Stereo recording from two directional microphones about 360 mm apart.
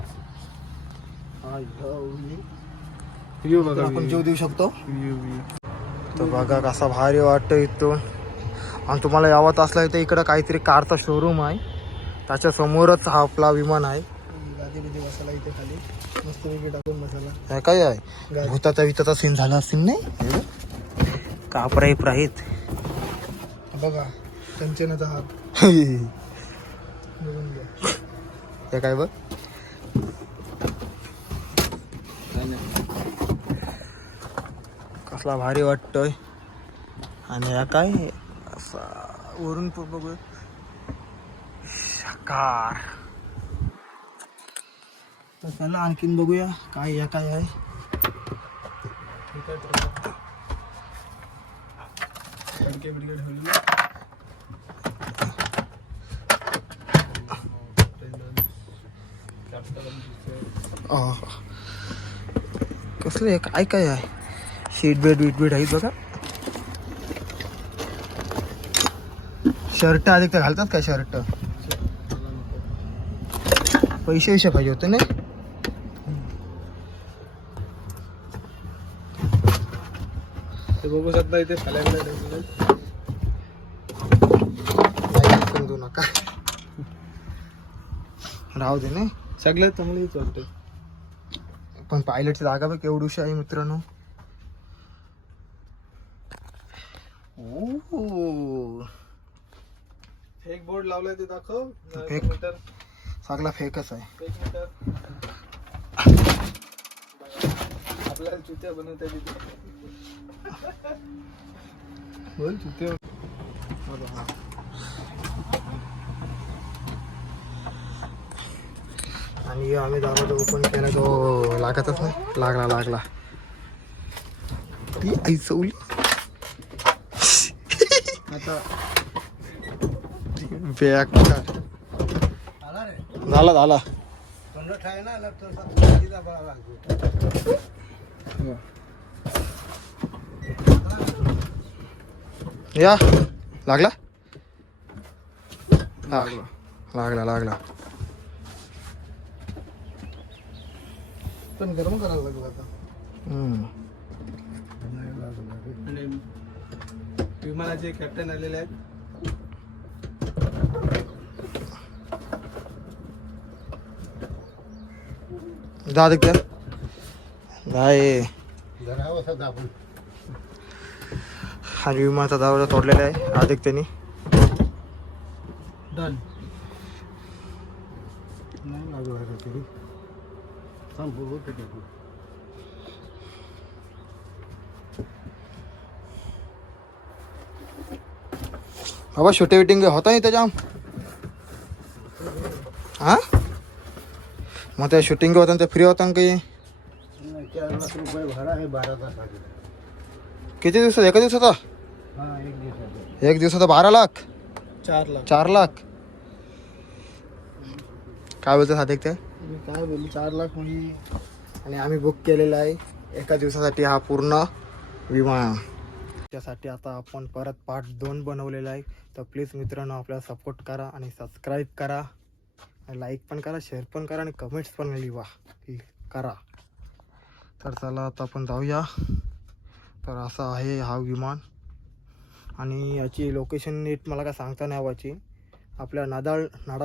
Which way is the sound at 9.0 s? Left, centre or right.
Centre.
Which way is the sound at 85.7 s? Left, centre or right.
Centre.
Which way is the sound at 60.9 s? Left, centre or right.
Centre.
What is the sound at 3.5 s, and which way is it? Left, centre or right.
Speech, centre.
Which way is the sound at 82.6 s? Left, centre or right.
Centre.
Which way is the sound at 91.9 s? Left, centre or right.
Centre.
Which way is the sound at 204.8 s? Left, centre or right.
Centre.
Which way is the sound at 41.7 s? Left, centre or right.
Centre.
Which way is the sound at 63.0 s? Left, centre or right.
Centre.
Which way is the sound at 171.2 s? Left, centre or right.
Centre.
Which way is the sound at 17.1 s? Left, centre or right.
Centre.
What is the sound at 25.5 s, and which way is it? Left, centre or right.
Gasp, centre.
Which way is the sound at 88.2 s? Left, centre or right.
Centre.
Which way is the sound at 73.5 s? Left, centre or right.
Centre.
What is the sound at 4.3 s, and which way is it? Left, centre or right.
Speech, right.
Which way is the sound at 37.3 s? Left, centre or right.
Centre.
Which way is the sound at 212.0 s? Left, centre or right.
Right.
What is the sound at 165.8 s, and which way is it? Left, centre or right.
Speech, centre.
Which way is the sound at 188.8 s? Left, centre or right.
Centre.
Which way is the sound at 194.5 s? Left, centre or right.
Centre.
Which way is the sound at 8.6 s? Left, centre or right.
Centre.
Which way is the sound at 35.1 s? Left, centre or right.
Centre.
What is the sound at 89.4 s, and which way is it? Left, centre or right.
Speech, right.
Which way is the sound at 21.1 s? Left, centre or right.
Centre.